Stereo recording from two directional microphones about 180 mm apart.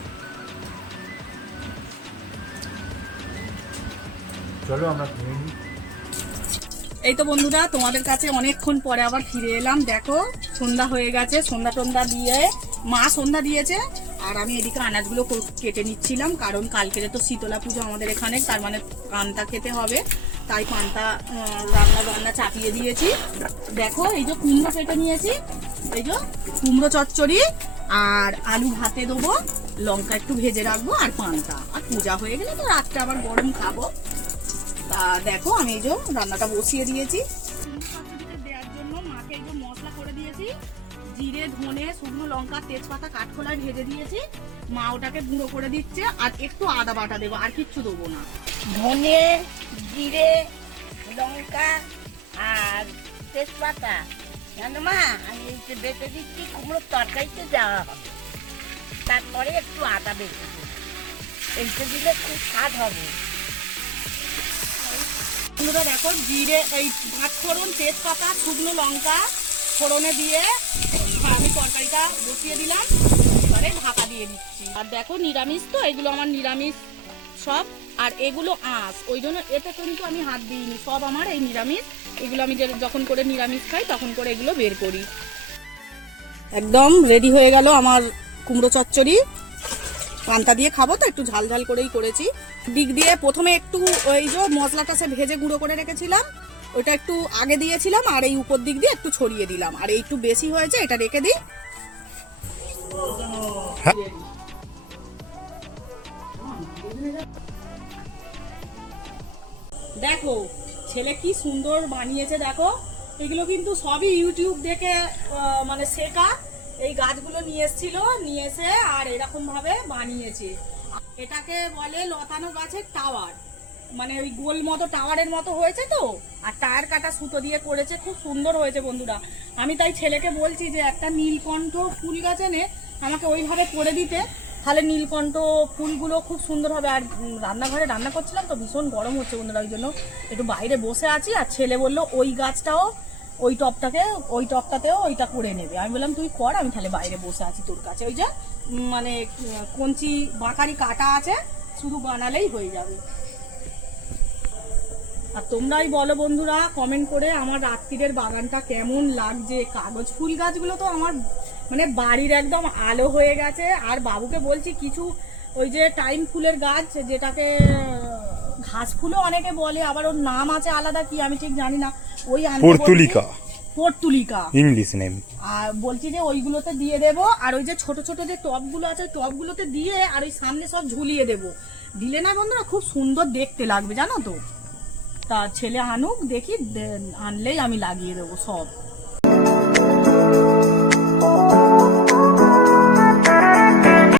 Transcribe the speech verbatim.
চলো আমরা খেয়ে নিই। এই তো বন্ধুরা, তোমাদের কাছে অনেকক্ষণ পরে আবার ফিরে এলাম। দেখো সন্ধ্যা হয়ে গেছে, সন্ধ্যা টন্ধ্যা দিয়ে মা সন্ধ্যা দিয়েছে, আর আমি এদিকে আনাজগুলো কেটে নিচ্ছিলাম, কারণ কালকে তো শীতলা পুজো আমাদের এখানে, তার মানে পান্তা খেতে হবে, তাই পান্তা রান্না বান্না চাপিয়ে দিয়েছি। দেখো এই যে কুমড়ো কেটে নিয়েছি, এই যে কুমড়ো চচ্চড়ি আর আলু ভাতে দেবো, লঙ্কা একটু ভেজে রাখবো আর পান্তা, আর পূজা হয়ে গেলে তো রাতটা আবার গরম খাবো। তা দেখো আমি এই যে রান্নাটা বসিয়ে দিয়েছি। দেওয়ার জন্য মাকে এই যে মশলা করে দিয়েছি, জিরে ধনে শুকনো লঙ্কা তেজপাতা কাঠখোলায় ভেজে দিয়েছি, মা ওটাকে গুঁড়ো করে দিচ্ছে, আর একটু আদা বাটা দেবো, আর কিচ্ছু দেবো না। ধনে জিরে লঙ্কা আর তেজপাতা জানো মা আমি এই যে বেটে দিচ্ছি, কুমড়োর তরকারিতে দেওয়া হবে, তারপরে একটু আদা বেটে দেবো, এইটা দিলে খুব স্বাদ হবে। বন্ধুরা দেখো জিরে এই ভাত ফোড়ন তেজপাতা শুকনো লঙ্কা ফোড়নে দিয়ে আমি তরকারিটা বসিয়ে দিলাম, এবারে ঢাকা দিয়ে দিচ্ছি। আর দেখো নিরামিষ তো, এগুলো আমার নিরামিষ সব, আর এগুলো আঁশ, ওই জন্য এতে কিন্তু আমি হাত দিইনি, সব আমার এই নিরামিষ। এগুলো আমি যখন করে নিরামিষ খাই তখন করে এগুলো বের করি। একদম রেডি হয়ে গেল আমার কুমড়ো চচ্চড়ি, পান্তা দিয়ে খাবো তো একটু ঝাল ঝাল করেই করেছি। দিক দিয়ে প্রথমে একটু ওই যে মশলাটা সে ভেজে গুঁড়ো করে রেখেছিলাম ওইটা একটু আগে দিয়েছিলাম, আর এই উপর দিক দিয়ে একটু ছড়িয়ে দিলাম, আর এই একটু বেশি হয়েছে এটা রেখে দিই। দেখো ছেলে কি সুন্দর বানিয়েছে, দেখো এগুলো কিন্তু সবই ইউটিউব দেখে মানে শেখা। এই গাছগুলো নিয়ে এসেছিল, নিয়ে এসে আর এরকম ভাবে বানিয়েছে। এটাকে বলে লতানো গাছের টাওয়ার, মানে ওই গোল মতো টাওয়ারের মতো হয়েছে তো, আর টায়ার কাটা সুতো দিয়ে করেছে, খুব সুন্দর হয়েছে বন্ধুরা। আমি তাই ছেলেকে বলছি যে একটা নীলকণ্ঠ ফুল গাছ এনে আমাকে ওইভাবে করে দিতে, তাহলে নীলকণ্ঠ ফুলগুলো খুব সুন্দর হবে। আর রান্নাঘরে রান্না করছিলাম তো ভীষণ গরম হচ্ছে বন্ধুরা, ওই জন্য একটু বাইরে বসে আছি। আর ছেলে বললো ওই গাছটাও ওই টপটাকে ওই টপটাতেও ওইটা করে নেবে। আমি বললাম তুই কর, আমি তাহলে বাইরে বসে আছি তোর কাছে। ওই যে মানে কঞ্চি বাঁকারি কাটা আছে, শুধু বানালেই হয়ে যাবে। আর তোমরাই বলো বন্ধুরা কমেন্ট করে আমার রাত্রিরের বাগানটা কেমন লাগছে। কাগজ ফুল গাছগুলো তো আমার মানে বাড়ির একদম আলো হয়ে গেছে। আর বাবুকে বলছি কিছু ওই যে টাইম ফুলের গাছ, যেটাকে ঘাস ফুলও অনেকে বলে, আবার ওর নাম আছে আলাদা কি আমি ঠিক জানি না, ওই পর্তুলিকা পর্তুলিকা ইংলিশ নেম। আর বলছি যে ওইগুলোতে দিয়ে দেবো, আর ওই যে ছোট ছোট যে টবগুলো আছে টবগুলোতে দিয়ে আর ওই সামনে সব ঝুলিয়ে দেবো, দিলে না বন্ধুরা খুব সুন্দর দেখতে লাগবে জানো তো। তা ছেলে আনুক, দেখি আনলেই আমি লাগিয়ে দেবো সব।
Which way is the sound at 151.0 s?
40° right (ahead or behind).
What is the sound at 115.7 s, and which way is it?
Speech, 40° right (ahead or behind).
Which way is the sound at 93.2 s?
40° right (ahead or behind).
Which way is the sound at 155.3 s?
35° right (ahead or behind).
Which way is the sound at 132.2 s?
35° right (ahead or behind).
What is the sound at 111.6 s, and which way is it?
Speech, 50° right (ahead or behind).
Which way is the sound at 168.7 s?
5° left (ahead or behind).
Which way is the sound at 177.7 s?
25° right (ahead or behind).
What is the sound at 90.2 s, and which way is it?
Speech, 45° right (ahead or behind).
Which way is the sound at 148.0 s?
35° right (ahead or behind).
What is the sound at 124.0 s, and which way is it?
Speech, 25° right (ahead or behind).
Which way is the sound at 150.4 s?
40° right (ahead or behind).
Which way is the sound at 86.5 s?
40° right (ahead or behind).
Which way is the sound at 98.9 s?
50° right (ahead or behind).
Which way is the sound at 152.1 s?
35° right (ahead or behind).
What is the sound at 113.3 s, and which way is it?
Speech, 30° right (ahead or behind).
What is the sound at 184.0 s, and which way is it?
Speech, 10° left (ahead or behind).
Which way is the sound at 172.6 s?
10° left (ahead or behind).